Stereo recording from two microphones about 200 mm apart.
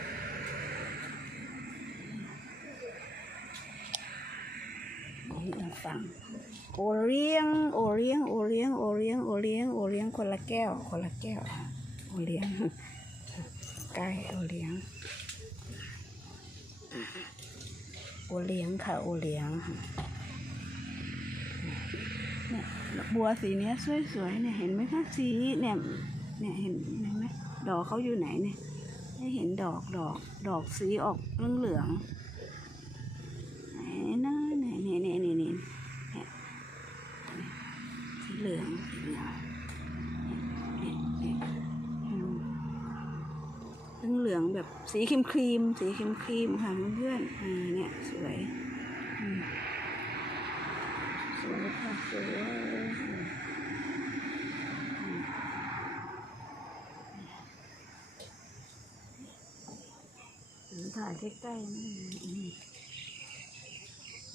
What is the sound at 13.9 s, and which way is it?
Speech, 10° left (ahead or behind).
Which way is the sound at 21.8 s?
50° right (ahead or behind).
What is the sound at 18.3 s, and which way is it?
Speech, 10° left (ahead or behind).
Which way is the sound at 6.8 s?
5° left (ahead or behind).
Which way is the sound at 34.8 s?
Centre (ahead or behind).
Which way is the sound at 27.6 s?
5° left (ahead or behind).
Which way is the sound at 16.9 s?
10° left (ahead or behind).